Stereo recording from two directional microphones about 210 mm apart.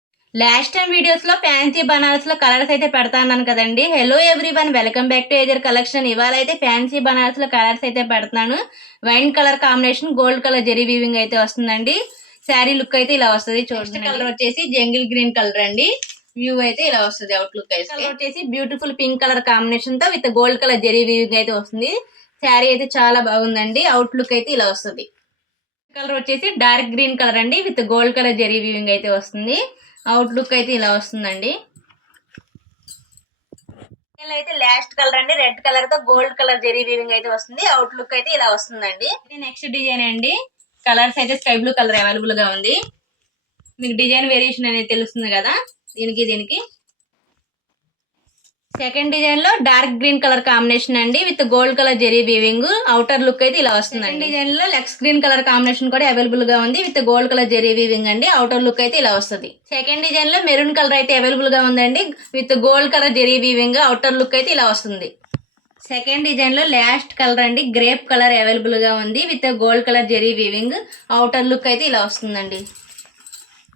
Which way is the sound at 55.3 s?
50° left (ahead or behind).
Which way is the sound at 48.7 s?
50° left (ahead or behind).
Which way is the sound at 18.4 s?
50° left (ahead or behind).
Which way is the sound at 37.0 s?
50° left (ahead or behind).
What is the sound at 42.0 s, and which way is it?
A woman's voice, 50° left (ahead or behind).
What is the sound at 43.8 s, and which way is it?
A woman's voice, 50° left (ahead or behind).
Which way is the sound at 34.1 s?
50° left (ahead or behind).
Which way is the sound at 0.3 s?
50° left (ahead or behind).